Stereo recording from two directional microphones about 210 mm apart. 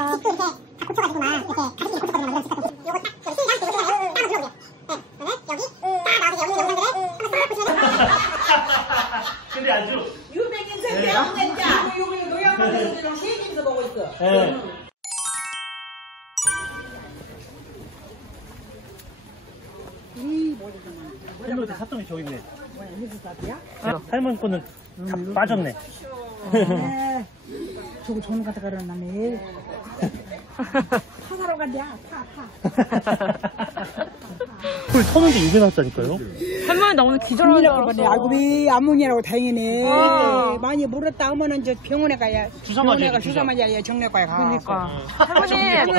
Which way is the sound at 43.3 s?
45° right (ahead or behind).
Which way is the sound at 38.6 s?
5° left (ahead or behind).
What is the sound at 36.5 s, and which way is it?
Speech, centre (ahead or behind).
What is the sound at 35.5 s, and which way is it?
Speech, 90° right.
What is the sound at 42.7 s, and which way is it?
Speech, 25° right (ahead or behind).